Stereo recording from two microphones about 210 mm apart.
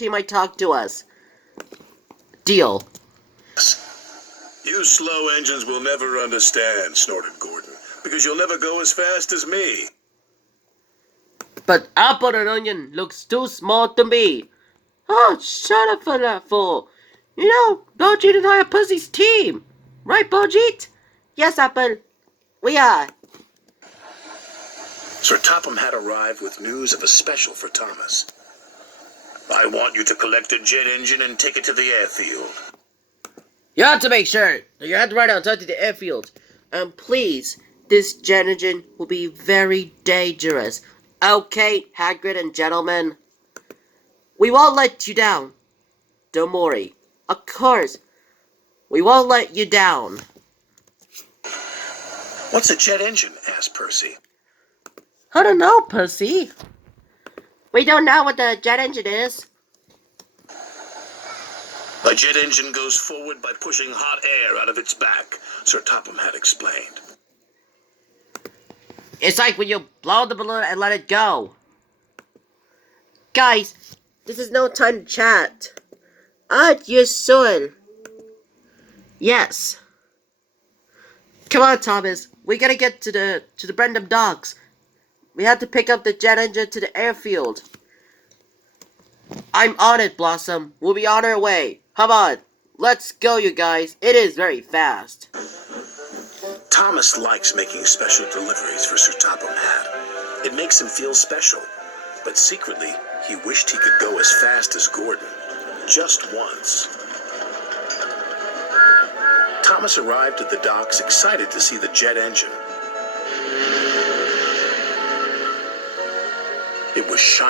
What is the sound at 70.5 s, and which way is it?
Speech, 10° left (ahead or behind).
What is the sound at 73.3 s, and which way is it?
Speech, 10° left (ahead or behind).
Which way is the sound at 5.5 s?
30° right (ahead or behind).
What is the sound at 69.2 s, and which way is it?
Speech, 10° left (ahead or behind).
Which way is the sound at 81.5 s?
Centre (ahead or behind).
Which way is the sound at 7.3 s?
15° right (ahead or behind).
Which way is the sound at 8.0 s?
25° right (ahead or behind).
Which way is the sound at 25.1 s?
25° right (ahead or behind).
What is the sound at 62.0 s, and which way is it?
A man's voice, 25° right (ahead or behind).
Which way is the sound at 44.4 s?
15° left (ahead or behind).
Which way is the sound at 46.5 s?
15° left (ahead or behind).